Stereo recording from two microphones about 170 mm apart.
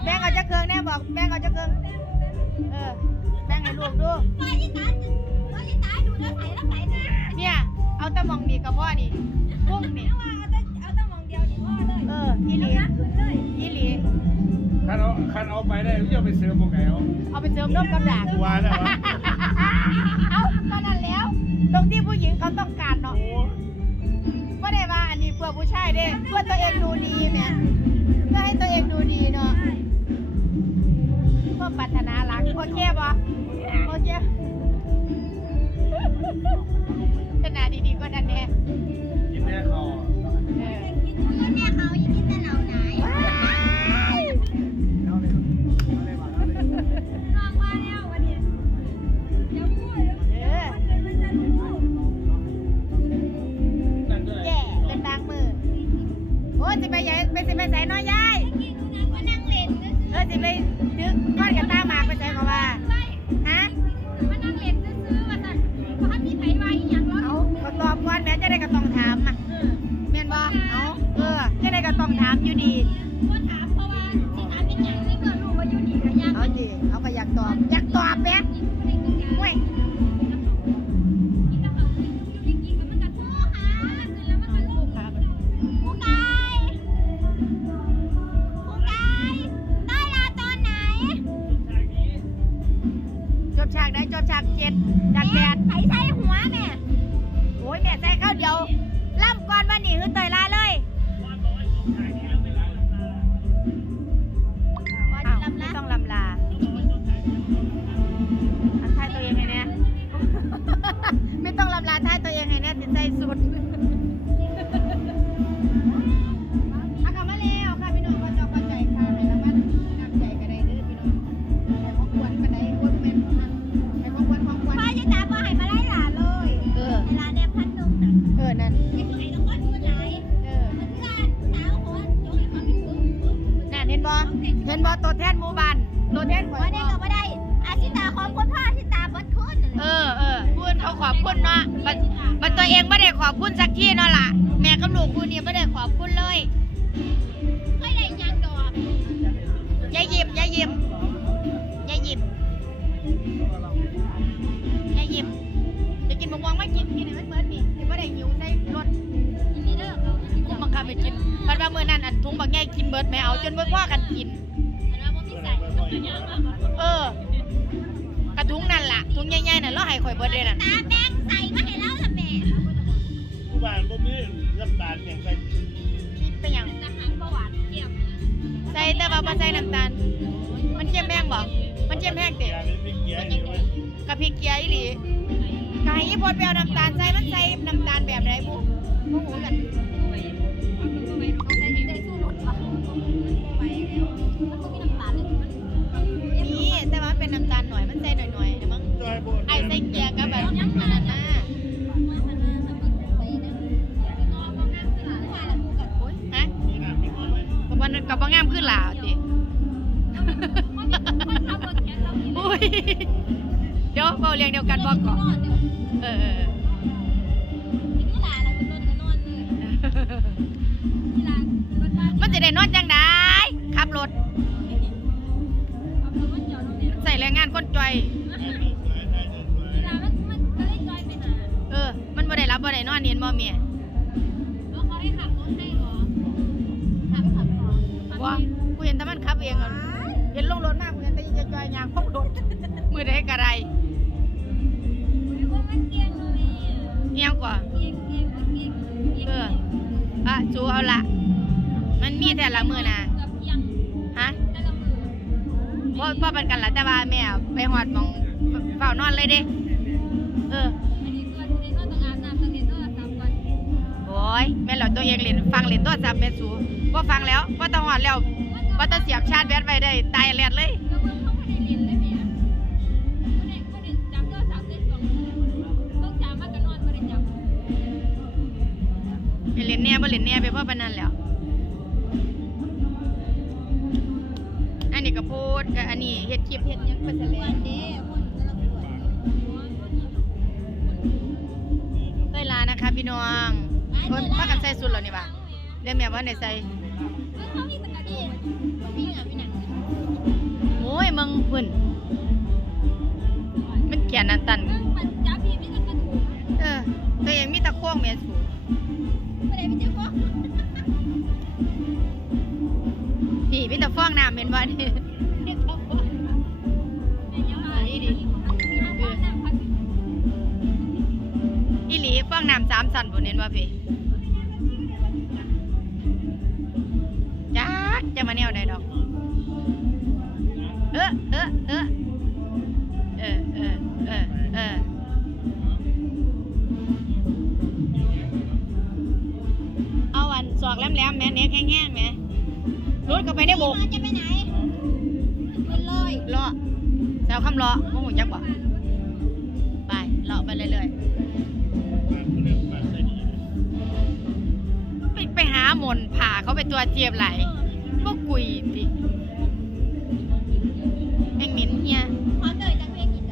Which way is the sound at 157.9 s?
15° right (ahead or behind).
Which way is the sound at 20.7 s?
15° left (ahead or behind).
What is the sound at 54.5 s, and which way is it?
Music, 15° left (ahead or behind).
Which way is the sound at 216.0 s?
5° right (ahead or behind).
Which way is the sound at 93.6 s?
15° left (ahead or behind).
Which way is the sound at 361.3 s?
20° left (ahead or behind).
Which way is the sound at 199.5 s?
25° right (ahead or behind).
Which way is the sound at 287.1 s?
30° left (ahead or behind).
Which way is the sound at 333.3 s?
10° left (ahead or behind).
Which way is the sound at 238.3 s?
5° left (ahead or behind).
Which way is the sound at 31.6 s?
10° left (ahead or behind).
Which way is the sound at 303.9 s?
5° left (ahead or behind).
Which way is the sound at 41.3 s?
60° left (ahead or behind).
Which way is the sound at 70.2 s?
25° left (ahead or behind).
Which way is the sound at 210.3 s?
Centre (ahead or behind).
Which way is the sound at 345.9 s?
15° left (ahead or behind).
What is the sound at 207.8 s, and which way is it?
Speech, centre (ahead or behind).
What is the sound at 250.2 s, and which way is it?
A woman's voice, 5° left (ahead or behind).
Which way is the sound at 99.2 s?
20° left (ahead or behind).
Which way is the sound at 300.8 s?
20° left (ahead or behind).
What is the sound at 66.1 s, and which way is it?
Music, centre (ahead or behind).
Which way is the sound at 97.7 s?
15° left (ahead or behind).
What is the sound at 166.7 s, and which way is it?
Speech, 5° right (ahead or behind).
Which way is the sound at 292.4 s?
25° left (ahead or behind).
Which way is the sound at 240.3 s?
5° right (ahead or behind).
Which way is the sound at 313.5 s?
20° left (ahead or behind).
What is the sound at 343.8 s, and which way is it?
Speech, 15° left (ahead or behind).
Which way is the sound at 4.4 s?
30° left (ahead or behind).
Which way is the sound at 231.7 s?
10° left (ahead or behind).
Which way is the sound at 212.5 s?
5° right (ahead or behind).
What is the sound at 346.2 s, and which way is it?
Speech, 5° right (ahead or behind).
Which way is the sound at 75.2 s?
20° right (ahead or behind).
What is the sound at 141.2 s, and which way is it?
Vehicle, 5° right (ahead or behind).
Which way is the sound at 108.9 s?
10° left (ahead or behind).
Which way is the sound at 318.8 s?
20° left (ahead or behind).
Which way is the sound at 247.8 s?
10° right (ahead or behind).